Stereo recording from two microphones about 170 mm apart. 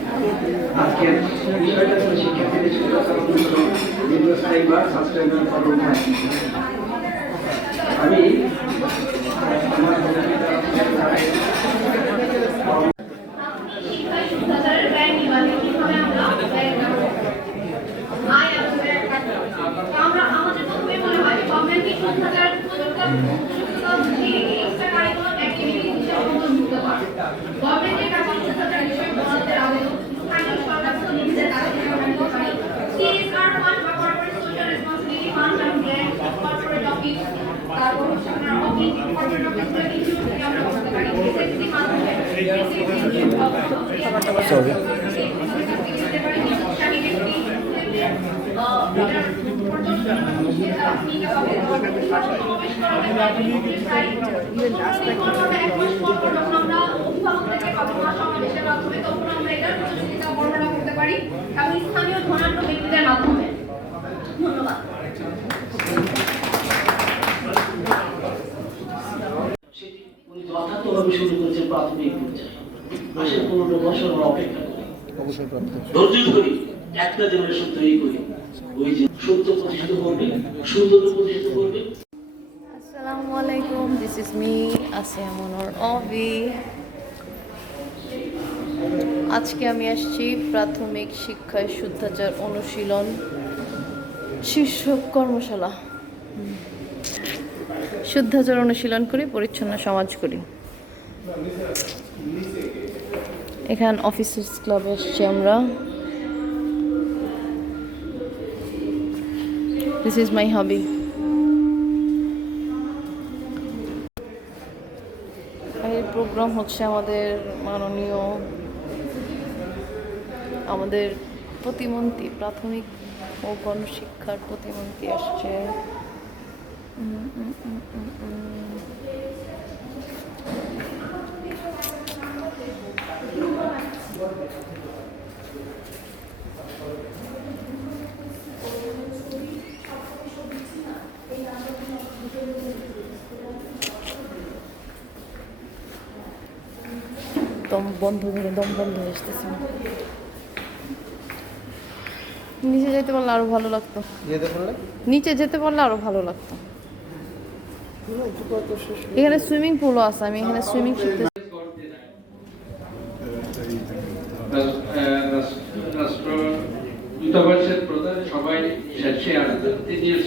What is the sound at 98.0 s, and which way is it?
A woman's voice, 10° right (ahead or behind).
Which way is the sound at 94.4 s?
5° left (ahead or behind).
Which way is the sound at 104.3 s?
25° right (ahead or behind).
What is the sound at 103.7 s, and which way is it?
A woman's voice, 10° right (ahead or behind).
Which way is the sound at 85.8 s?
Centre (ahead or behind).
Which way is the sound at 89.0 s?
5° left (ahead or behind).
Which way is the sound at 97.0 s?
10° right (ahead or behind).